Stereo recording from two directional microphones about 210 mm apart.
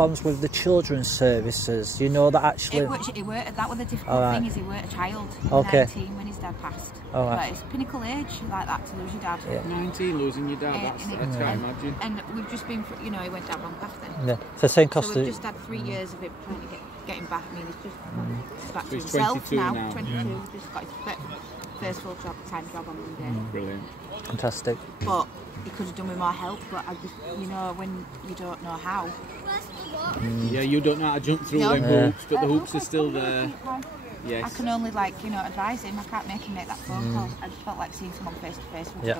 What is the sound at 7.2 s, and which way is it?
Speech, 15° right (ahead or behind).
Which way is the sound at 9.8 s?
45° left (ahead or behind).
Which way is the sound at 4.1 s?
10° right (ahead or behind).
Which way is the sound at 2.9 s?
5° left (ahead or behind).